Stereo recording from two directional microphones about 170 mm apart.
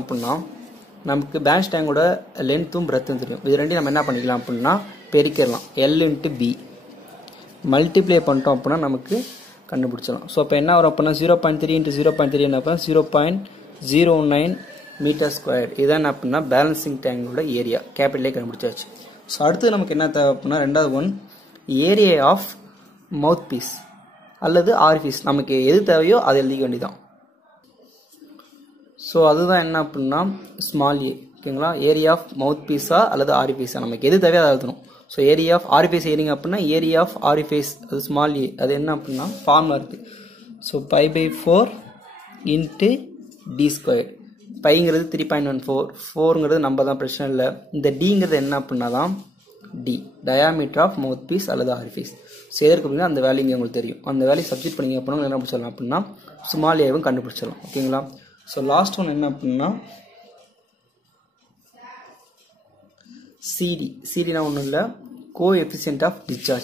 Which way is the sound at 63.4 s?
20° left (ahead or behind).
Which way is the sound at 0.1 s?
15° left (ahead or behind).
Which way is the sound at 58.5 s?
30° left (ahead or behind).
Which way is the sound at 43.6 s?
30° left (ahead or behind).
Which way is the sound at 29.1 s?
20° left (ahead or behind).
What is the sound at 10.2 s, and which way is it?
Speech, 35° left (ahead or behind).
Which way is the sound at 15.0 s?
20° left (ahead or behind).